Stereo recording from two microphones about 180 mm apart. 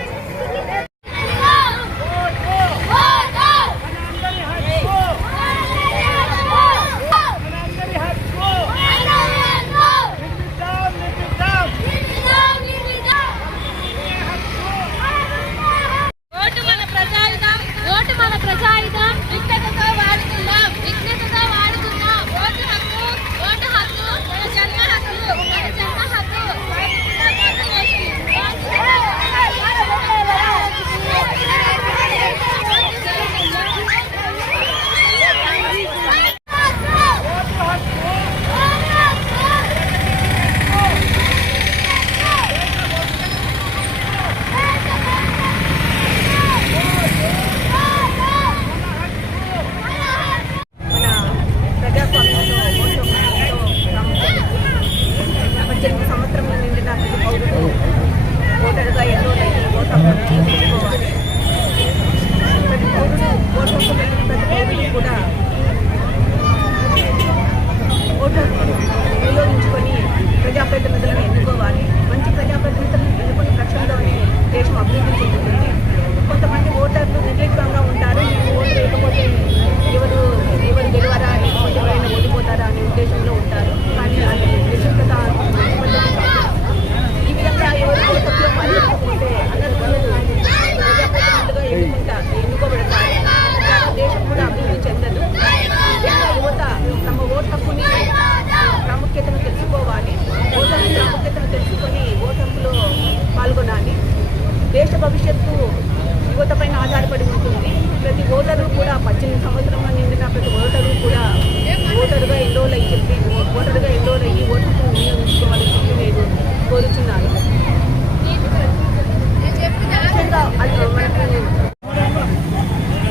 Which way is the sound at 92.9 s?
55° left (ahead or behind).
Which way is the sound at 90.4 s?
55° left (ahead or behind).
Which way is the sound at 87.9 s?
55° left (ahead or behind).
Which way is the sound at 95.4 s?
50° left (ahead or behind).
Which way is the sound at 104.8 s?
5° right (ahead or behind).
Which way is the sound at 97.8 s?
55° left (ahead or behind).